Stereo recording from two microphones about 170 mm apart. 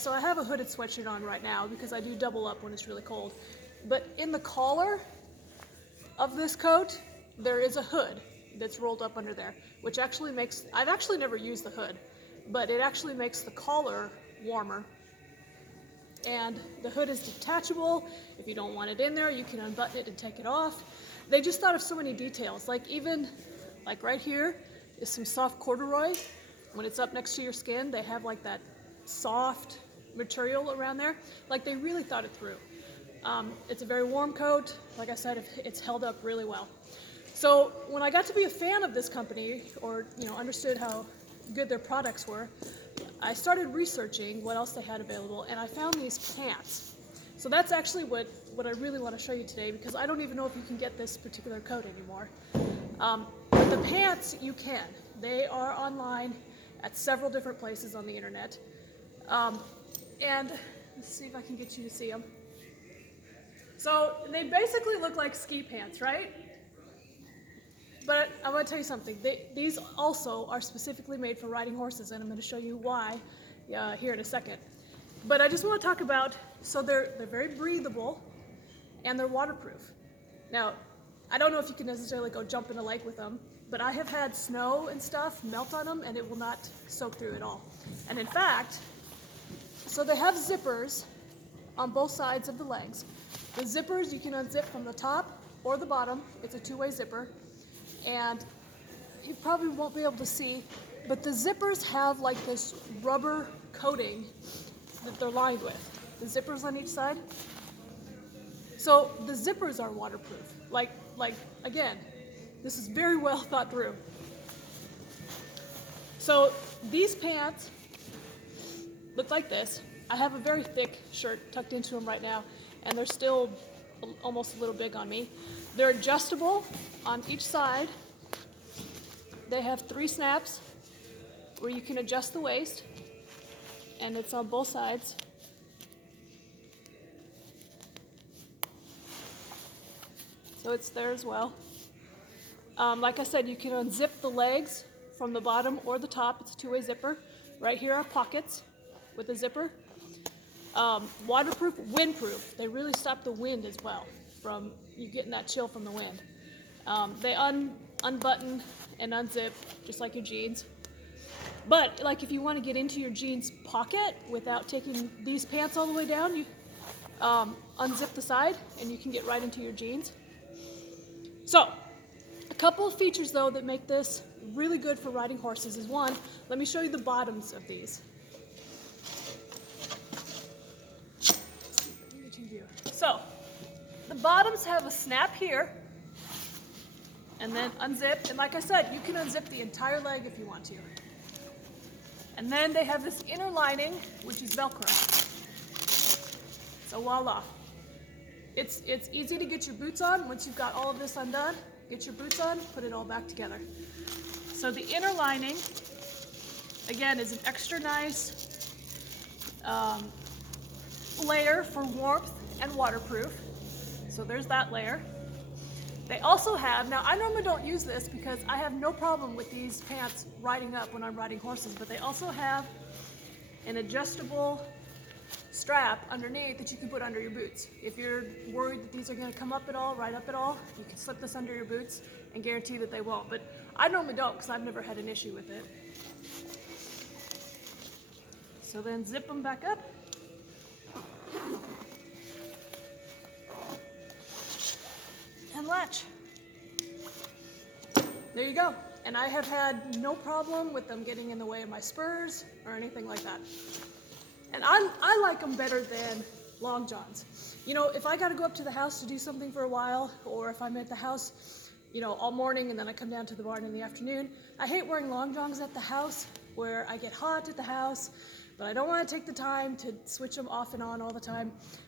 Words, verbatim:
So I have a hooded sweatshirt on right now because I do double up when it's really cold. But in the collar of this coat, there is a hood that's rolled up under there, which actually makes, I've actually never used the hood, but it actually makes the collar warmer. And the hood is detachable. If you don't want it in there, you can unbutton it and take it off. They just thought of so many details, like even, like right here is some soft corduroy. When it's up next to your skin, they have like that soft material around there. Like they really thought it through. Um, it's a very warm coat. Like I said, it's held up really well. So when I got to be a fan of this company, or you know, understood how good their products were, I started researching what else they had available, and I found these pants. So that's actually what, what I really want to show you today, because I don't even know if you can get this particular coat anymore. Um, but the pants, you can. They are online at several different places on the internet. Um, and let's see if I can get you to see them. So they basically look like ski pants, right? But I want to tell you something. They, these also are specifically made for riding horses, and I'm going to show you why uh, here in a second. But I just want to talk about, so they're, they're very breathable and they're waterproof. Now, I don't know if you can necessarily go jump in a lake with them, but I have had snow and stuff melt on them and it will not soak through at all. And in fact, so they have zippers on both sides of the legs. The zippers you can unzip from the top or the bottom. It's a two-way zipper. And you probably won't be able to see, but the zippers have like this rubber coating that they're lined with. The zippers on each side. So the zippers are waterproof. Like, like again, this is very well thought through. So these pants look like this. I have a very thick shirt tucked into them right now, and they're still almost a little big on me. They're adjustable on each side. They have three snaps where you can adjust the waist, and it's on both sides. So it's there as well. Um, like I said, you can unzip the legs from the bottom or the top. It's a two-way zipper. Right here are pockets with a zipper. Um, waterproof, windproof. They really stop the wind as well, from you getting that chill from the wind. Um, they un unbutton and unzip just like your jeans. But like if you want to get into your jeans pocket without taking these pants all the way down, you um, unzip the side and you can get right into your jeans. So a couple of features though that make this really good for riding horses is one, let me show you the bottoms of these. So the bottoms have a snap here and then unzip, and like I said, you can unzip the entire leg if you want to. And then they have this inner lining, which is Velcro. So voila. It's, it's easy to get your boots on. Once you've got all of this undone, get your boots on, put it all back together. So the inner lining, again, is an extra nice um, layer for warmth and waterproof. So there's that layer. They also have, now I normally don't use this because I have no problem with these pants riding up when I'm riding horses, but they also have an adjustable strap underneath that you can put under your boots. If you're worried that these are going to come up at all, ride up at all, you can slip this under your boots and guarantee that they won't. But I normally don't because I've never had an issue with it. So then zip them back up. And latch. There you go. And I have had no problem with them getting in the way of my spurs or anything like that. And I, I like them better than long johns. You know, if I got to go up to the house to do something for a while, or if I'm at the house, you know, all morning and then I come down to the barn in the afternoon, I hate wearing long johns at the house where I get hot at the house, but I don't want to take the time to switch them off and on all the time.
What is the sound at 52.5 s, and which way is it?
Thump, 10° left (ahead or behind).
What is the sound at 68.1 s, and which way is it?
A woman's voice, 20° left (ahead or behind).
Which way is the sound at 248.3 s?
20° left (ahead or behind).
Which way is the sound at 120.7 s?
30° left (ahead or behind).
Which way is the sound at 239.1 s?
10° left (ahead or behind).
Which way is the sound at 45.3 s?
25° left (ahead or behind).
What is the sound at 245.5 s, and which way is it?
Speech, 5° left (ahead or behind).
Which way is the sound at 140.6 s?
30° left (ahead or behind).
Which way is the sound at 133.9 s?
30° left (ahead or behind).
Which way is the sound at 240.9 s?
10° right (ahead or behind).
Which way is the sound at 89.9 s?
20° left (ahead or behind).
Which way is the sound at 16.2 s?
25° left (ahead or behind).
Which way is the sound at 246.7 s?
20° right (ahead or behind).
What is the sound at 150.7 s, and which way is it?
Speech, 30° left (ahead or behind).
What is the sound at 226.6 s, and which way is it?
Speech, 15° left (ahead or behind).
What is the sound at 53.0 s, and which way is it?
A woman's voice, 25° left (ahead or behind).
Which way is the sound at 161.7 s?
30° left (ahead or behind).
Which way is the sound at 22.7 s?
25° left (ahead or behind).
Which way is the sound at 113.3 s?
25° left (ahead or behind).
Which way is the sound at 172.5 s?
30° left (ahead or behind).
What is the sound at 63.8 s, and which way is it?
A woman's voice, 15° left (ahead or behind).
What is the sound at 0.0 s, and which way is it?
A woman's voice, 20° left (ahead or behind).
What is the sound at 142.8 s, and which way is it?
Speech, 30° left (ahead or behind).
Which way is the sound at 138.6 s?
5° right (ahead or behind).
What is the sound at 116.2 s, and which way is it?
A woman's voice, 30° left (ahead or behind).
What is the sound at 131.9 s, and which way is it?
A woman's voice, 25° left (ahead or behind).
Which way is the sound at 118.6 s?
25° left (ahead or behind).